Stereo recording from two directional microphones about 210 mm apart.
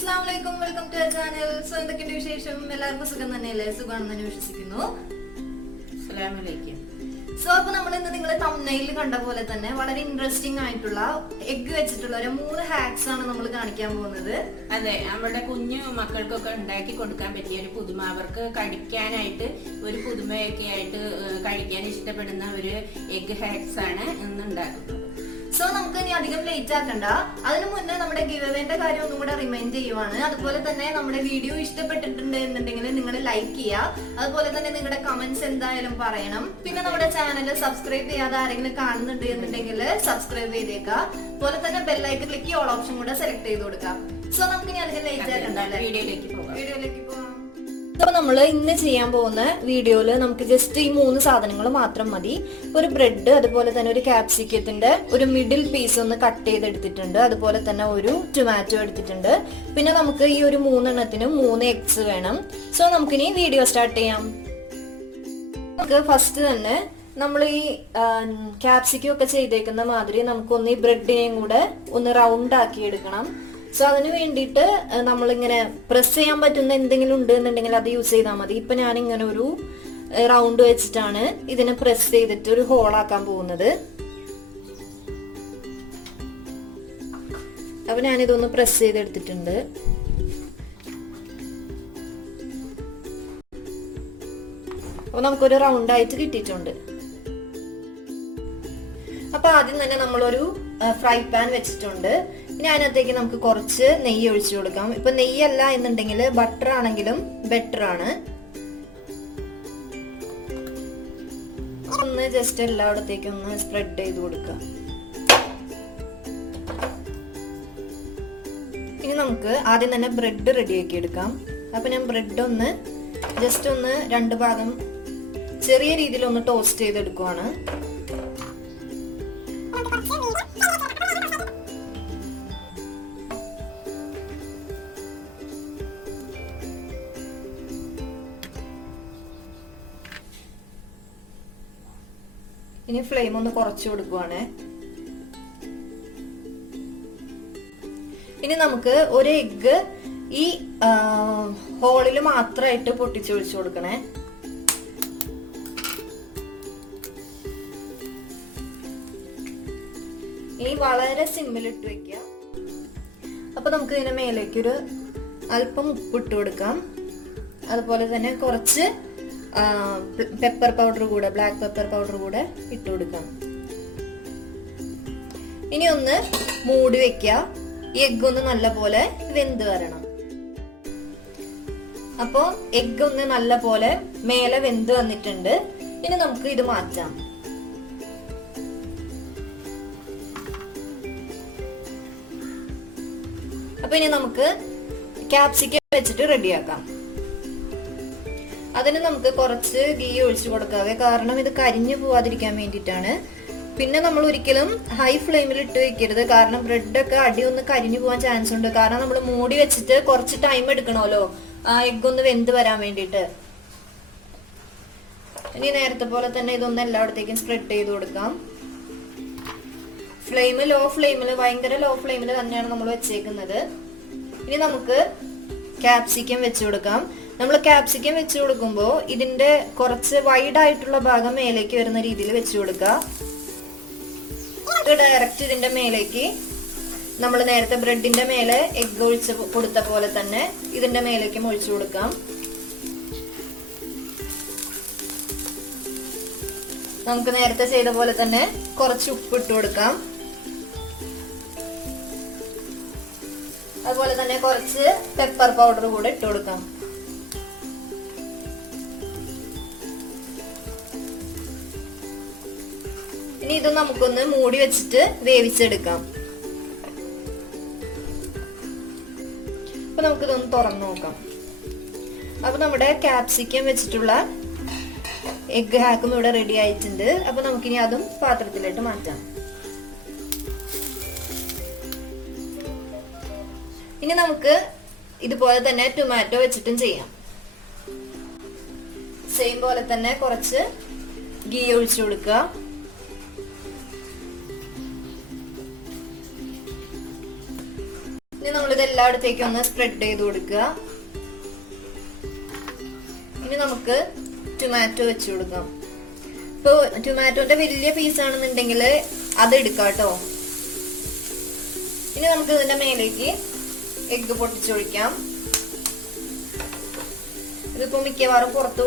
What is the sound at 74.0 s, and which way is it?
A woman's voice, 25° left (ahead or behind).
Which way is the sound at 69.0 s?
30° left (ahead or behind).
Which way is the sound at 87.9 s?
40° left (ahead or behind).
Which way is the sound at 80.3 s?
30° left (ahead or behind).